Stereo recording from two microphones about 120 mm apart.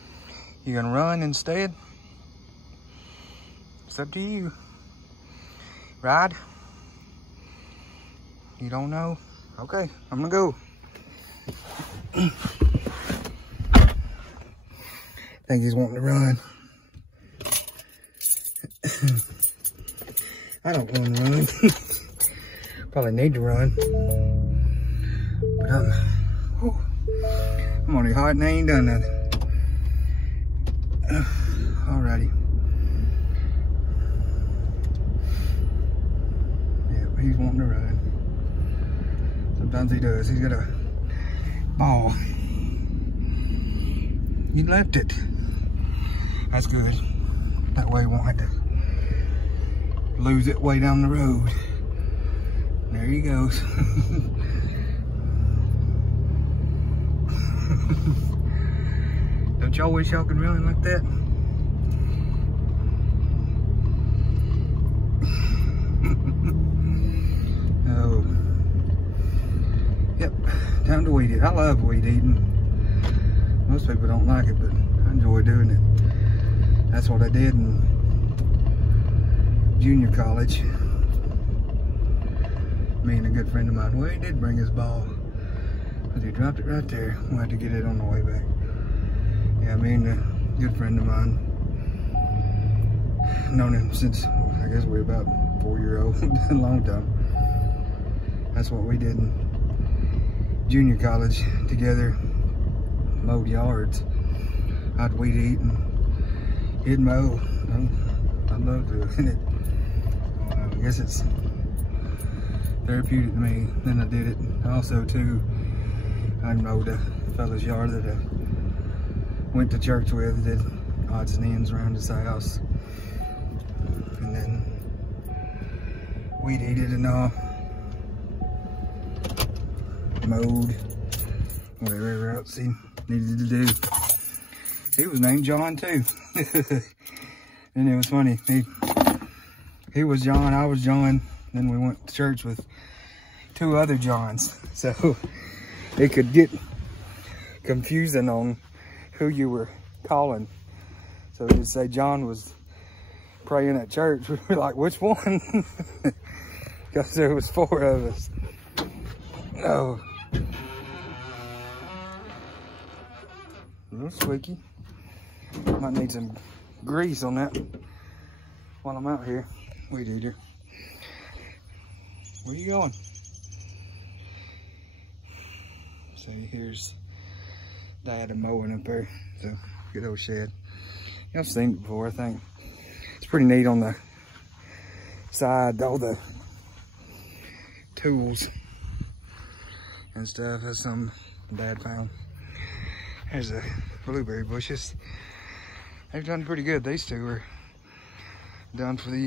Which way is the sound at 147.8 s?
20° right (ahead or behind).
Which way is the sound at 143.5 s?
20° right (ahead or behind).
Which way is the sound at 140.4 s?
5° right (ahead or behind).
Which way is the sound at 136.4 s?
Centre (ahead or behind).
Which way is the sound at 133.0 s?
5° right (ahead or behind).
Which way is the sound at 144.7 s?
Centre (ahead or behind).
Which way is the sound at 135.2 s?
20° right (ahead or behind).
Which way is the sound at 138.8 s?
5° left (ahead or behind).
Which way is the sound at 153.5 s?
15° right (ahead or behind).